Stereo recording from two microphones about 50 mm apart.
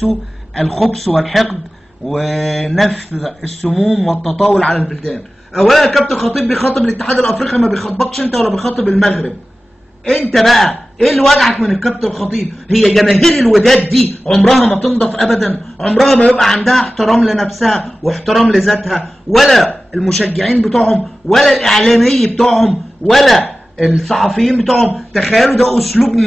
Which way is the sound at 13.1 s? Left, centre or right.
Centre.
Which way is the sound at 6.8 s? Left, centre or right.
Centre.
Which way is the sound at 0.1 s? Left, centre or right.
Centre.